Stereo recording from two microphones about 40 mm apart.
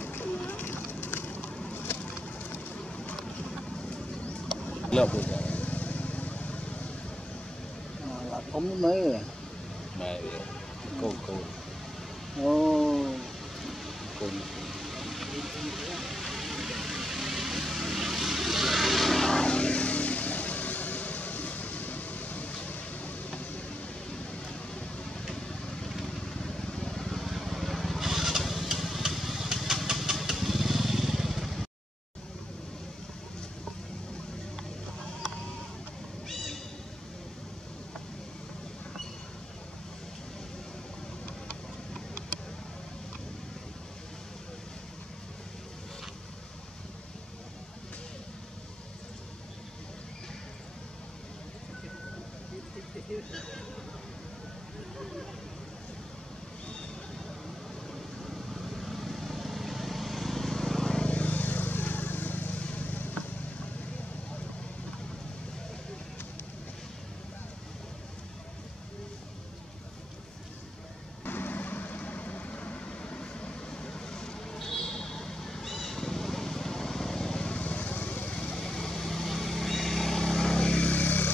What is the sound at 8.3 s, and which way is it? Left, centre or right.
Speech, centre.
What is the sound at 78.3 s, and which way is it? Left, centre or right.
Vehicle, left.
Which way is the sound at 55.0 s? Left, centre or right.
Centre.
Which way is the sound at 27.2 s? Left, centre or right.
Centre.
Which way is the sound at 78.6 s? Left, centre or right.
Centre.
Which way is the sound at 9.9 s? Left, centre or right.
Centre.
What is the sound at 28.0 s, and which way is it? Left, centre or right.
Vehicle, centre.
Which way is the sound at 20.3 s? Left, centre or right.
Left.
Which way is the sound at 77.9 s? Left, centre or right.
Left.